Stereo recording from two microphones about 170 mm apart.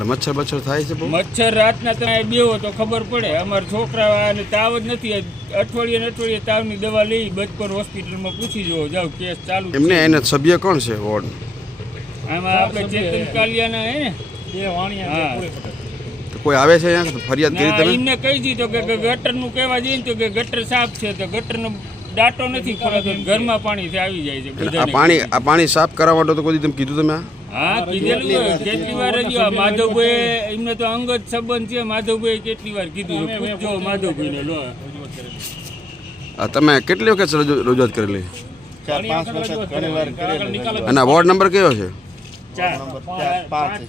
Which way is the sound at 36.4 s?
Centre (ahead or behind).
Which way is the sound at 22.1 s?
10° right (ahead or behind).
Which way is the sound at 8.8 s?
5° right (ahead or behind).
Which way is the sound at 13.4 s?
5° right (ahead or behind).